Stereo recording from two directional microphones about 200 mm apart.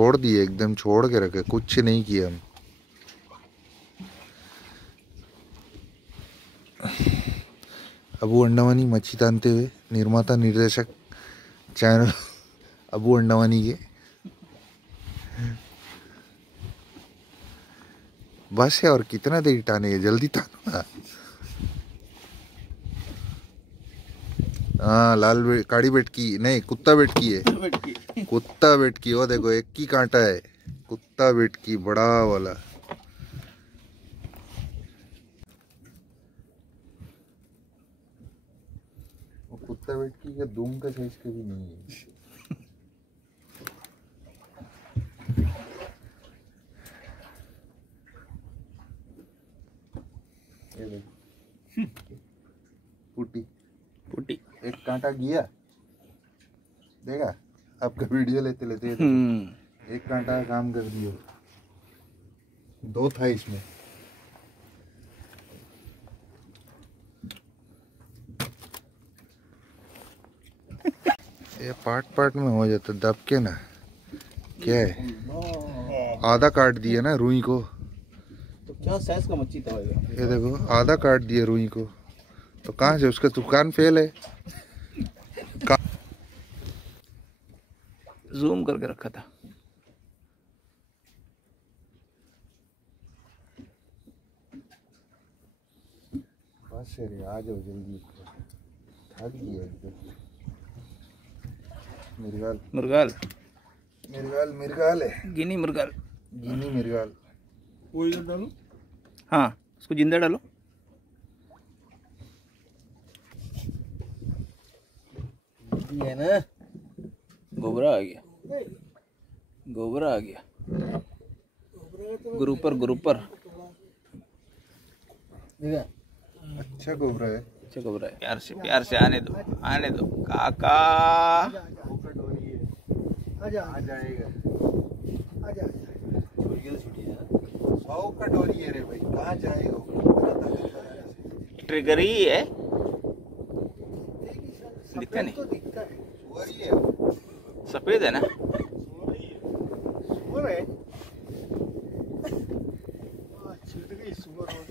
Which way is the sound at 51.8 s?
55° left (ahead or behind).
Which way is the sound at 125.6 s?
10° right (ahead or behind).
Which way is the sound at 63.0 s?
40° right (ahead or behind).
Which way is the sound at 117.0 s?
15° left (ahead or behind).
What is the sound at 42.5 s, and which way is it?
Rodents, centre (ahead or behind).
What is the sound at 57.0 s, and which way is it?
Speech, 15° right (ahead or behind).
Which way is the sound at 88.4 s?
5° left (ahead or behind).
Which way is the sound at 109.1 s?
Centre (ahead or behind).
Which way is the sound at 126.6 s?
55° left (ahead or behind).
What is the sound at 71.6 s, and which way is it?
Speech, centre (ahead or behind).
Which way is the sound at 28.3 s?
25° left (ahead or behind).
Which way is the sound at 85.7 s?
10° left (ahead or behind).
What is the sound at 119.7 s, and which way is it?
Speech, centre (ahead or behind).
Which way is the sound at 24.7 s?
20° left (ahead or behind).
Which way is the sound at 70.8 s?
15° right (ahead or behind).